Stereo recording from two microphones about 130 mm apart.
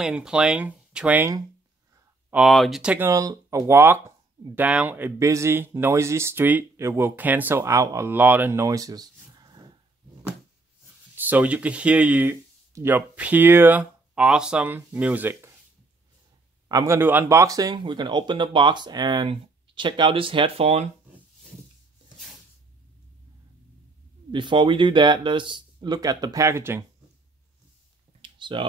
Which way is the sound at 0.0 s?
5° right (ahead or behind).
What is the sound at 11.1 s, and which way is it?
Speech, 15° right (ahead or behind).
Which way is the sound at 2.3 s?
Centre (ahead or behind).